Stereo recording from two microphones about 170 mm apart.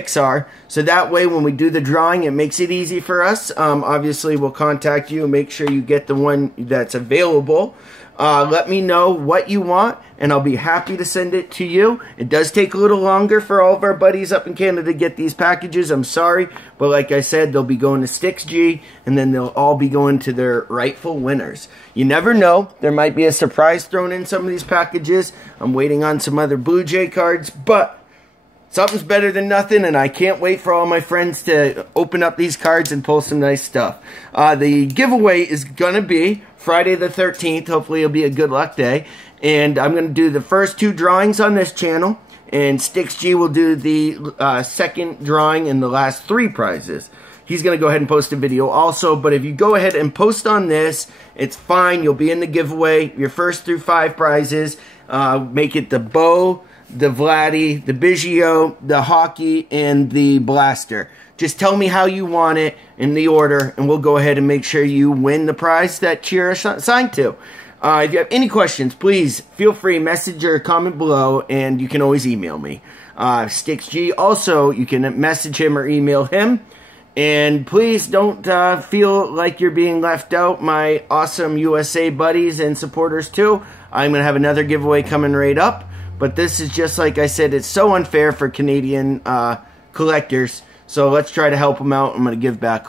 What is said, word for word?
X R. So that way when we do the drawing, it makes it easy for us. Um, obviously, we'll contact you and make sure you get the one that's available. Uh, let me know what you want, and I'll be happy to send it to you. It does take a little longer for all of our buddies up in Canada to get these packages. I'm sorry, but like I said, they'll be going to Stix G, and then they'll all be going to their rightful winners. You never know. There might be a surprise thrown in some of these packages. I'm waiting on some other Blue Jay cards, but something's better than nothing, and I can't wait for all my friends to open up these cards and pull some nice stuff. Uh, the giveaway is going to be Friday the thirteenth. Hopefully it'll be a good luck day. And I'm going to do the first two drawings on this channel, and Stix G will do the uh, second drawing and the last three prizes. He's going to go ahead and post a video also, but if you go ahead and post on this, it's fine. You'll be in the giveaway. Your first through five prizes. Uh, make it the Bo, the Vladdy, the Biggio, the Hockey, and the Blaster. Just tell me how you want it in the order, and we'll go ahead and make sure you win the prize that you're assigned to. Uh, if you have any questions, please feel free, message or comment below, and you can always email me. Uh, Stix G, also, you can message him or email him. And please don't uh, feel like you're being left out, my awesome U S A buddies and supporters too. I'm going to have another giveaway coming right up. But this is just, like I said, it's so unfair for Canadian uh, collectors. So let's try to help them out. I'm going to give back.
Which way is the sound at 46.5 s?
10° right (ahead or behind).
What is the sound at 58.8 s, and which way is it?
Speech, 25° left (ahead or behind).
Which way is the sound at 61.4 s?
Centre (ahead or behind).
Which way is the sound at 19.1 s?
5° left (ahead or behind).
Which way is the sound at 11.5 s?
5° right (ahead or behind).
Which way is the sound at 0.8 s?
15° left (ahead or behind).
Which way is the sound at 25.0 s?
20° right (ahead or behind).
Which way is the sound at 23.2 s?
5° left (ahead or behind).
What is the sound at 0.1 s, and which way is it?
Speech, centre (ahead or behind).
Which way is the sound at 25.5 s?
Centre (ahead or behind).